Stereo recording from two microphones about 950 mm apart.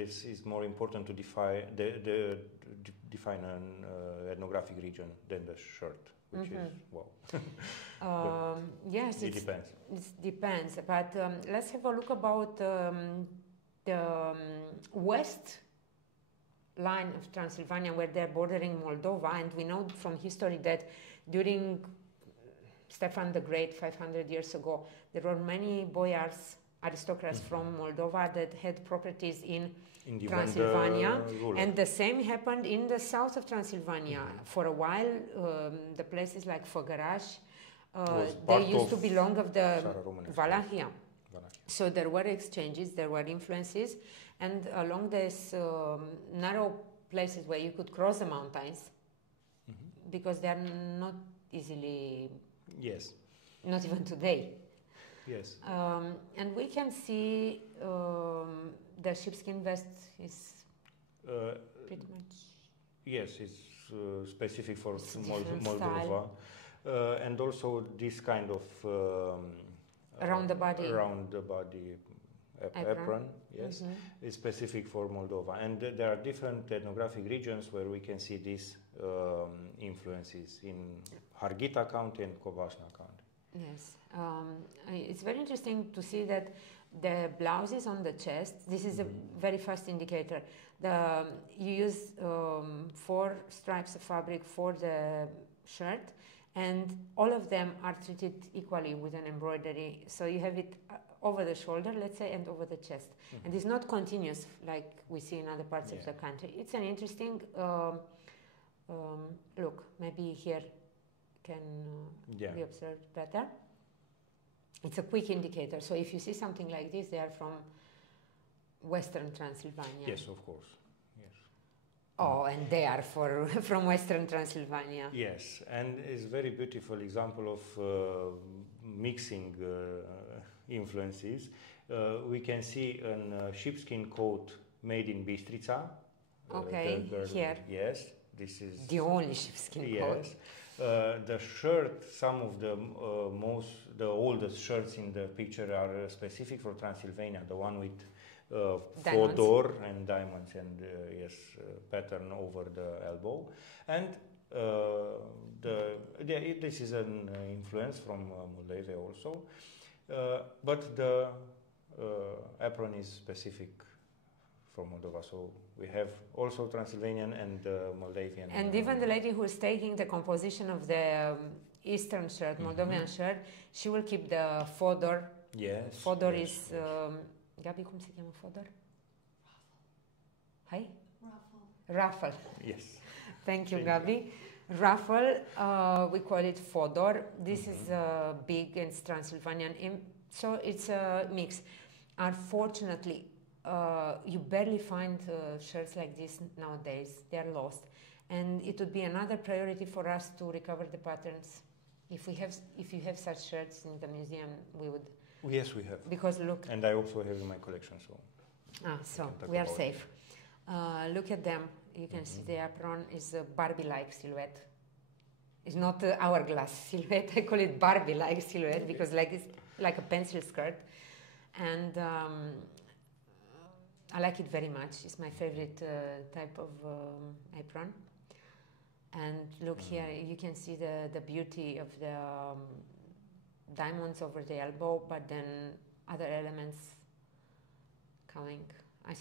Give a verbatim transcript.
It is more important to define, the, the, to define an uh, ethnographic region than the shirt, which mm-hmm. is, well, um, yes, it depends. It depends, but um, let's have a look about um, the um, west line of Transylvania, where they're bordering Moldova, and we know from history that during Stefan the Great, five hundred years ago, there were many boyars, aristocrats mm-hmm. from Moldova that had properties in, in Transylvania, the and the same happened in the south of Transylvania. Mm-hmm. For a while, um, the places like Făgăraș, uh, they used to belong of the Valahia. So there were exchanges, there were influences, and along these um, narrow places where you could cross the mountains, mm-hmm. because they are not easily, yes, not even today. Yes. Um, and we can see um, the sheepskin vest is uh, pretty much... Yes, it's uh, specific for it's Moldova. Uh, and also this kind of... Um, around the body. Around the body ap apron. apron, yes, mm-hmm. is specific for Moldova. And th there are different ethnographic regions where we can see these um, influences in Harghita County and Covasna County. Yes, um, it's very interesting to see that the blouses on the chest, this is mm-hmm. a very fast indicator. The, you use um, four stripes of fabric for the shirt, and all of them are treated equally with an embroidery. So you have it over the shoulder, let's say, and over the chest. Mm-hmm. And it's not continuous like we see in other parts yeah. of the country. It's an interesting um, um, look. Maybe here can uh, yeah. be observed better. It's a quick indicator. So if you see something like this, they are from Western Transylvania. Yes, of course. Yes. Oh, and they are for, from Western Transylvania. Yes, and it's a very beautiful example of uh, mixing uh, influences. Uh, we can see a uh, sheepskin coat made in Bistrița. Okay, uh, here. Yes, this is... the only sheepskin yes. coat. Uh, the shirt, some of the uh, most, the oldest shirts in the picture are uh, specific for Transylvania. The one with uh, fodor and diamonds and uh, yes, uh, pattern over the elbow. And uh, the, the this is an uh, influence from uh, Moldavia also. Uh, but the uh, apron is specific for Moldova, so we have also Transylvanian and uh, Moldavian. And even the lady who is taking the composition of the um, Eastern shirt, Moldovan mm-hmm. shirt, she will keep the fodor. Yes. Fodor yes, is... Yes. Um, Gabi, cum se cheamă fodor? Hai? Ruffle. Ruffle. Yes. Thank you, Thank Gabi. You. Ruffle, uh, we call it fodor. This mm-hmm. is uh, big and Transylvanian. So it's a mix. Unfortunately, Uh, you barely find uh, shirts like this nowadays. They are lost, and it would be another priority for us to recover the patterns. If we have, if you have such shirts in the museum, we would. Yes, we have. Because look. And I also have in my collection, so. Ah, so we are safe. Uh, look at them. You can mm-hmm. see the apron is a Barbie-like silhouette. It's not uh, hourglass silhouette. I call it Barbie-like silhouette because like it's like a pencil skirt, and. Um, I like it very much. It's my favorite uh, type of um, apron. And look mm. here, you can see the, the beauty of the um, diamonds over the elbow, but then other elements coming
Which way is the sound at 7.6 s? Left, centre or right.
Left.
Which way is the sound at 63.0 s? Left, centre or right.
Left.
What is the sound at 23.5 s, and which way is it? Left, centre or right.
Speech, right.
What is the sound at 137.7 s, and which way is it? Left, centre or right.
Speech, left.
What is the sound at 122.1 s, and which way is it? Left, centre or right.
A woman's voice, right.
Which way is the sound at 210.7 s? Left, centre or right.
Right.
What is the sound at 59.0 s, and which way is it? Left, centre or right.
A woman's voice, right.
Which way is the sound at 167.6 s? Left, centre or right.
Left.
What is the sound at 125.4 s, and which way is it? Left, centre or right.
Speech, left.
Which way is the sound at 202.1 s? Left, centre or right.
Right.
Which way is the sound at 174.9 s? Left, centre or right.
Right.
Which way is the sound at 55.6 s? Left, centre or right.
Right.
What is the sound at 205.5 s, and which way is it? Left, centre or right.
Speech, left.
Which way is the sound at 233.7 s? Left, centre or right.
Right.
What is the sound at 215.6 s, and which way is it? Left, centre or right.
A woman's voice, right.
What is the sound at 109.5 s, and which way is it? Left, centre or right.
A woman's voice, right.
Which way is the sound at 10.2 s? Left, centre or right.
Right.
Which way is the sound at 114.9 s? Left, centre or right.
Right.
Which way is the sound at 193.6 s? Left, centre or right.
Right.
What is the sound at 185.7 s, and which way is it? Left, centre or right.
A woman's voice, right.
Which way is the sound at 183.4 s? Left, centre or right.
Right.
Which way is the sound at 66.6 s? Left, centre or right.
Left.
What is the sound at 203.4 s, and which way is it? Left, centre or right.
A woman's voice, right.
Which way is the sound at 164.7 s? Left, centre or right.
Left.